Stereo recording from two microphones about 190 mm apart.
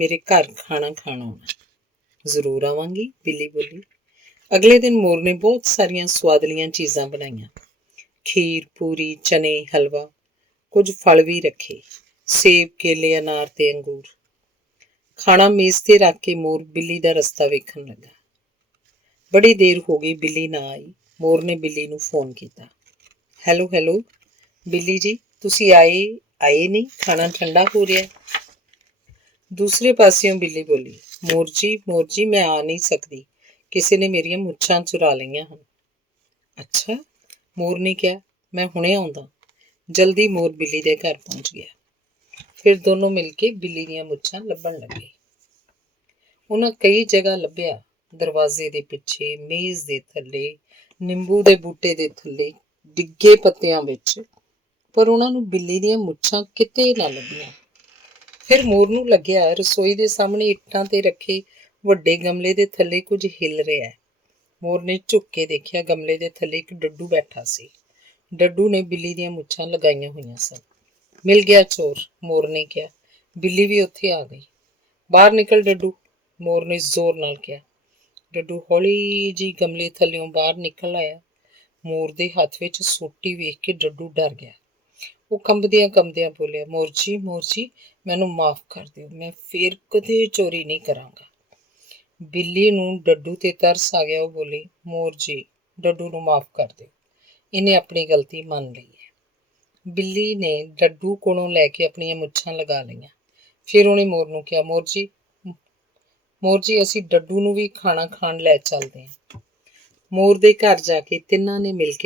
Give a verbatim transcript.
ਮੇਰੇ ਘਰ ਖਾਣਾ ਖਾਣ ਆਉਣਾ। ਜ਼ਰੂਰ ਆਵਾਂਗੀ, ਬਿੱਲੀ ਬੋਲੀ। ਅਗਲੇ ਦਿਨ ਮੋਰ ਨੇ ਬਹੁਤ ਸਾਰੀਆਂ ਸੁਆਦਲੀਆਂ ਚੀਜ਼ਾਂ ਬਣਾਈਆਂ। ਖੀਰ, ਪੂਰੀ, ਚਨੇ, ਹਲਵਾ, ਕੁਝ ਫਲ ਵੀ ਰੱਖੇ, ਸੇਬ, ਕੇਲੇ, ਅਨਾਰ ਤੇ ਅੰਗੂਰ। ਖਾਣਾ ਮੇਜ਼ ਤੇ ਰੱਖ ਕੇ ਮੋਰ ਬਿੱਲੀ ਦਾ ਰਸਤਾ ਵੇਖਣ ਲੱਗਾ। ਬੜੀ ਦੇਰ ਹੋ ਗਈ, ਬਿੱਲੀ ਨਾ ਆਈ। ਮੋਰ ਨੇ ਬਿੱਲੀ ਨੂੰ ਫੋਨ ਕੀਤਾ। ਹੈਲੋ ਹੈਲੋ ਬਿੱਲੀ ਜੀ, ਤੁਸੀਂ ਆਏ ਆਏ ਨਹੀਂ, ਖਾਣਾ ਠੰਡਾ ਹੋ ਰਿਹਾ। ਦੂਸਰੇ ਪਾਸਿਓਂ ਬਿੱਲੀ ਬੋਲੀ, ਮੋਰ ਜੀ ਮੋਰ ਜੀ ਮੈਂ ਆ ਨਹੀਂ ਸਕਦੀ, ਕਿਸੇ ਨੇ ਮੇਰੀਆਂ ਮੁੱਛਾਂ ਚੁਰਾ ਲਈਆਂ ਹਨ। ਅੱਛਾ, ਮੋਰ ਨੇ ਕਿਹਾ, ਮੈਂ ਹੁਣੇ ਆਉਂਦਾ। ਜਲਦੀ ਮੋਰ ਬਿੱਲੀ ਦੇ ਘਰ ਪਹੁੰਚ ਗਿਆ। ਫਿਰ ਦੋਨੋਂ ਮਿਲ ਕੇ ਬਿੱਲੀ ਦੀਆਂ ਮੁੱਛਾਂ ਲੱਭਣ ਲੱਗੇ। ਉਹਨਾਂ ਕਈ ਜਗ੍ਹਾ ਲੱਭਿਆ, ਦਰਵਾਜ਼ੇ ਦੇ ਪਿੱਛੇ, ਮੇਜ਼ ਦੇ ਥੱਲੇ, ਨਿੰਬੂ ਦੇ ਬੂਟੇ ਦੇ ਥੱਲੇ, ਡਿੱਗੇ ਪੱਤਿਆਂ ਵਿੱਚ, ਪਰ ਉਹਨਾਂ ਨੂੰ ਬਿੱਲੀ ਦੀਆਂ ਮੁੱਛਾਂ ਕਿਤੇ ਨਾ ਲੱਭੀਆਂ। ਫਿਰ ਮੋਰ ਨੂੰ ਲੱਗਿਆ ਰਸੋਈ ਦੇ ਸਾਹਮਣੇ ਇੱਟਾਂ ਤੇ ਰੱਖੇ ਵੱਡੇ ਗਮਲੇ ਦੇ ਥੱਲੇ ਕੁਝ ਹਿੱਲ ਰਿਹਾ ਹੈ। ਮੋਰ ਨੇ ਝੁੱਕ ਕੇ ਦੇਖਿਆ, ਗਮਲੇ ਦੇ ਥੱਲੇ ਇੱਕ ਡੱਡੂ ਬੈਠਾ ਸੀ। ਡੱਡੂ ਨੇ ਬਿੱਲੀ ਦੀਆਂ ਮੁੱਛਾਂ ਲਗਾਈਆਂ ਹੋਈਆਂ ਸਨ। ਮਿਲ ਗਿਆ ਚੋਰ, ਮੋਰ ਨੇ ਕਿਹਾ। ਬਿੱਲੀ ਵੀ ਉੱਥੇ ਆ ਗਈ। ਬਾਹਰ ਨਿਕਲ ਡੱਡੂ, ਮੋਰ ਨੇ ਜ਼ੋਰ ਨਾਲ ਕਿਹਾ। ਡੱਡੂ ਹੌਲੀ ਜਿਹੀ ਗਮਲੇ ਥੱਲਿਓਂ ਬਾਹਰ ਨਿਕਲ ਆਇਆ। ਮੋਰ ਦੇ ਹੱਥ ਵਿੱਚ ਸੋਟੀ ਵੇਖ ਕੇ ਡੱਡੂ ਡਰ ਗਿਆ। ਉਹ ਕੰਬਦਿਆਂ ਕੰਬਦਿਆਂ ਬੋਲਿਆ, ਮੋਰ ਜੀ ਮੋਰ ਜੀ ਮੈਨੂੰ ਮਾਫ਼ ਕਰ ਦਿਓ, ਮੈਂ ਫੇਰ ਕਦੇ ਚੋਰੀ ਨਹੀਂ ਕਰਾਂਗਾ। ਬਿੱਲੀ ਨੂੰ ਡੱਡੂ ਤੇ ਤਰਸ ਆ ਗਿਆ। ਉਹ ਬੋਲੀ, ਮੋਰ ਜੀ ਡੱਡੂ ਨੂੰ ਮਾਫ਼ ਕਰ ਦਿਓ, ਇਹਨੇ ਆਪਣੀ ਗਲਤੀ ਮੰਨ ਲਈ ਹੈ। ਬਿੱਲੀ ਨੇ ਡੱਡੂ ਕੋਲੋਂ ਲੈ ਕੇ ਆਪਣੀਆਂ ਮੁੱਛਾਂ ਲਗਾ ਲਈਆਂ। ਫਿਰ ਉਹਨੇ ਮੋਰ ਨੂੰ ਕਿਹਾ, ਮੋਰ ਜੀ ਮੋਰ ਜੀ ਅਸੀਂ ਡੱਡੂ ਨੂੰ ਵੀ ਖਾਣਾ ਖਾਣ ਲੈ ਚੱਲਦੇ ਹਾਂ। ਮੋਰ ਦੇ ਘਰ ਜਾ ਕੇ ਤਿੰਨਾਂ ਨੇ ਮਿਲ ਕੇ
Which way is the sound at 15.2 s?
40° right (ahead or behind).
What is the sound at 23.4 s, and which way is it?
Speech, 35° right (ahead or behind).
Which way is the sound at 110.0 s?
35° right (ahead or behind).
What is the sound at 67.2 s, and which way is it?
Speech, 45° right (ahead or behind).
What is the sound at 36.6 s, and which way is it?
Speech, 35° right (ahead or behind).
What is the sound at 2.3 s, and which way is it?
Speech, 40° right (ahead or behind).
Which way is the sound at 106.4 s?
50° right (ahead or behind).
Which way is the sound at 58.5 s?
35° right (ahead or behind).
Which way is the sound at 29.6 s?
35° right (ahead or behind).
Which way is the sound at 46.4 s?
45° right (ahead or behind).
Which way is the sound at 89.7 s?
50° right (ahead or behind).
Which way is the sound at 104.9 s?
50° right (ahead or behind).